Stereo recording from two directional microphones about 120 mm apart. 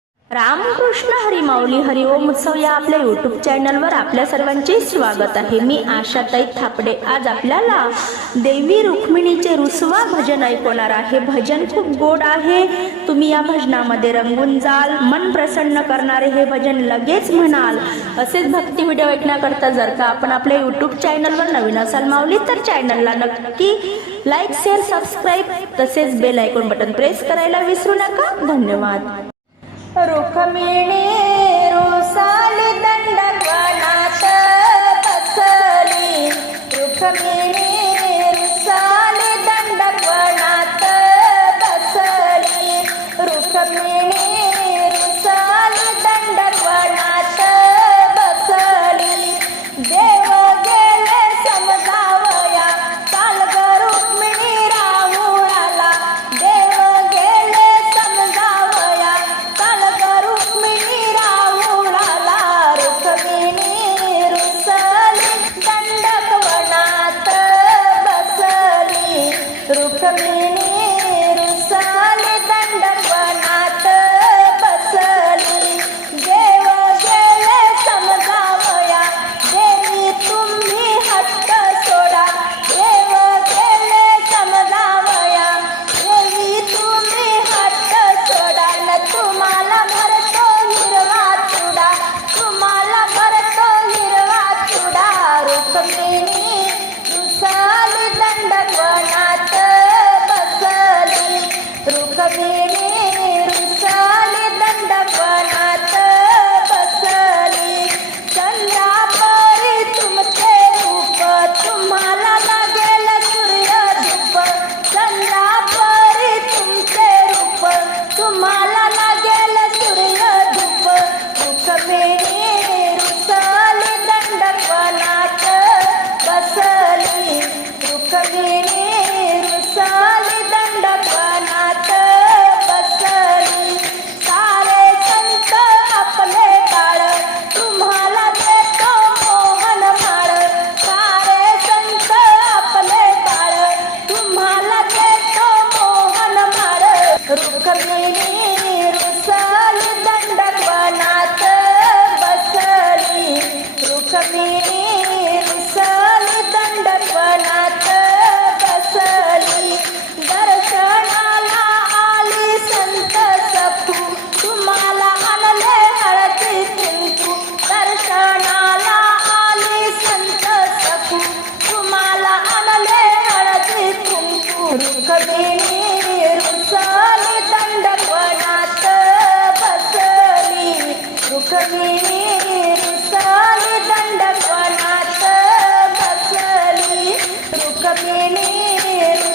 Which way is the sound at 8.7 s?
65° right (ahead or behind).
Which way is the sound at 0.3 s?
65° right (ahead or behind).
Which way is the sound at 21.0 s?
50° right (ahead or behind).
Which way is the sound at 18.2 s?
50° right (ahead or behind).